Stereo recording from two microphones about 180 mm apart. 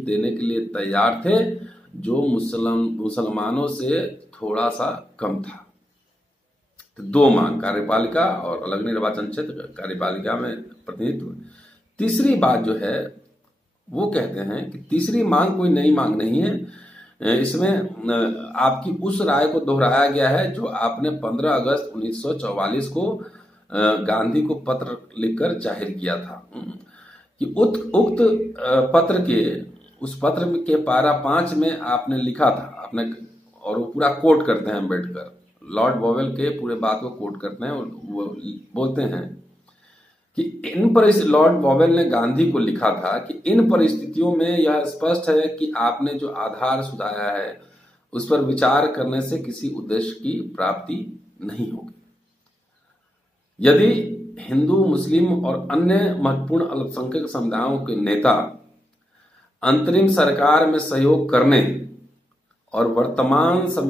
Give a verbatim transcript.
देने के लिए तैयार थे जो मुसलम मुसलमानों से थोड़ा सा कम था। तो दो मांग, कार्यपालिका और अलग निर्वाचन क्षेत्र, कार्यपालिका में प्रतिनिधित्व। तीसरी बात जो है वो कहते हैं कि तीसरी मांग कोई नई मांग नहीं है, इसमें आपकी उस राय को दोहराया गया है जो आपने पंद्रह अगस्त उन्नीस सौ चौवालीस को गांधी को पत्र लिखकर जाहिर किया था कि उक्त पत्र के उस पत्र के पारा पांच में आपने लिखा था आपने, और वो पूरा कोट करते हैं अम्बेडकर, लॉर्ड बॉवेल के पूरे बात को कोट करते हैं और वो बोलते हैं कि इन परिस्थिति लॉर्ड बॉवेल ने गांधी को लिखा था कि इन परिस्थितियों में यह स्पष्ट है कि आपने जो आधार सुझाया है उस पर विचार करने से किसी उद्देश्य की प्राप्ति नहीं होगी। यदि हिंदू, मुस्लिम और अन्य महत्वपूर्ण अल्पसंख्यक समुदायों के नेता अंतरिम सरकार में सहयोग करने और वर्तमान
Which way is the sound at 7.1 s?
5° left (ahead or behind).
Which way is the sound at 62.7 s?
5° left (ahead or behind).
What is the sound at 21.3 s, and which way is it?
Speech, 5° left (ahead or behind).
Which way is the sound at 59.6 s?
5° left (ahead or behind).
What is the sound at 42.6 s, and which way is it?
Speech, 5° left (ahead or behind).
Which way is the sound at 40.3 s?
5° left (ahead or behind).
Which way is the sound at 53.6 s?
5° left (ahead or behind).